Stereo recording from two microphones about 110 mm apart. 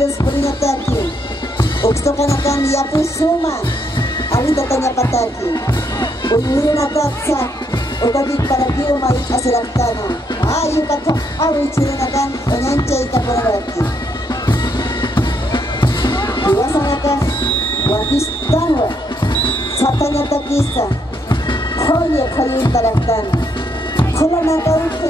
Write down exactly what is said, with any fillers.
Спринят таки. Окстока на кам я пусума. Alita tanya pataki. Unmiri na tatsa. Ukabig para kiyo mait asiraktana. Ayo katok awi chirinakan. Enyanchay kapararaki. Iwasanaka. Wakistanwa. Satanya takisa. Koye koye intaraktana. Kula na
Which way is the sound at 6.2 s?
35° left (ahead or behind).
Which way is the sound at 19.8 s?
25° left (ahead or behind).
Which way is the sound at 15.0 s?
45° left (ahead or behind).